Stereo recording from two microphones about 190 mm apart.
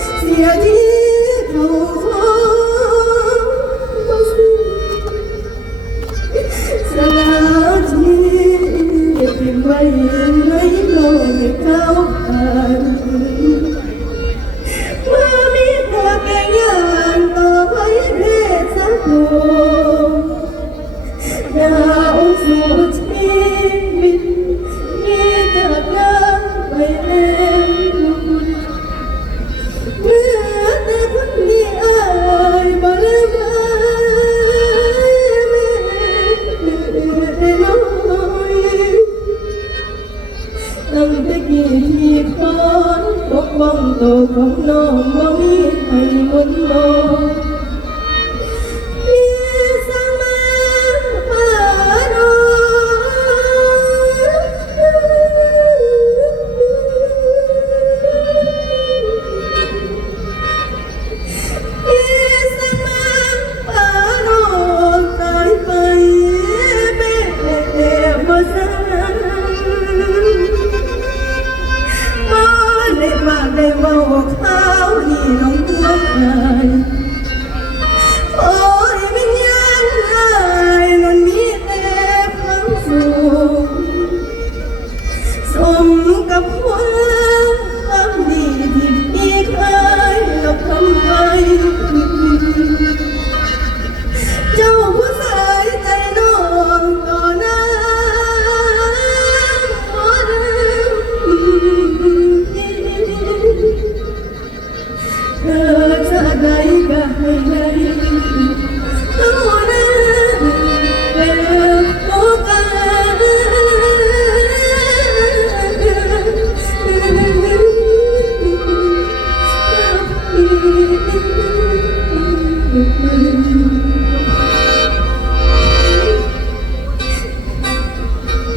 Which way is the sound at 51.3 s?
25° left (ahead or behind).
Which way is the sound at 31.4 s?
25° left (ahead or behind).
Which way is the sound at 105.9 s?
25° left (ahead or behind).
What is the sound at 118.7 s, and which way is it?
Music, 25° left (ahead or behind).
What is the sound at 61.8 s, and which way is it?
Music, 25° left (ahead or behind).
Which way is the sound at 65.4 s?
20° left (ahead or behind).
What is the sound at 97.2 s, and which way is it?
Singing, 25° left (ahead or behind).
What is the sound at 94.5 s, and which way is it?
Music, 20° left (ahead or behind).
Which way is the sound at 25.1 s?
25° left (ahead or behind).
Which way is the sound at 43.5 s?
25° left (ahead or behind).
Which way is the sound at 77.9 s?
20° left (ahead or behind).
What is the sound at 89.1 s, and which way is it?
Music, 20° left (ahead or behind).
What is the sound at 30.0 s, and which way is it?
Singing, 25° left (ahead or behind).